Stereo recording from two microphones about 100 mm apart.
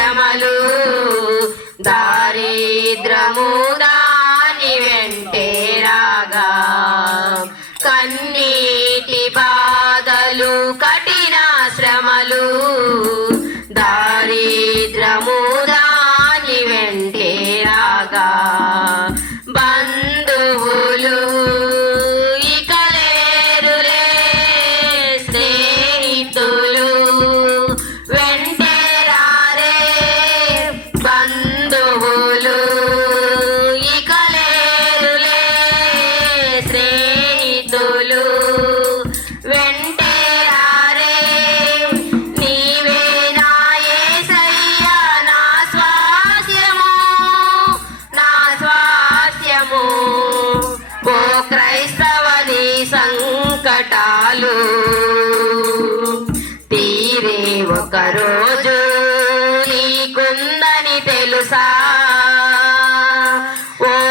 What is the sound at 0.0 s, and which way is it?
Music, 50° right (ahead or behind).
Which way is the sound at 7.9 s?
50° right (ahead or behind).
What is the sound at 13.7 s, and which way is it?
Music, 45° right (ahead or behind).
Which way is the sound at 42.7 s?
55° right (ahead or behind).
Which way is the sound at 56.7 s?
50° right (ahead or behind).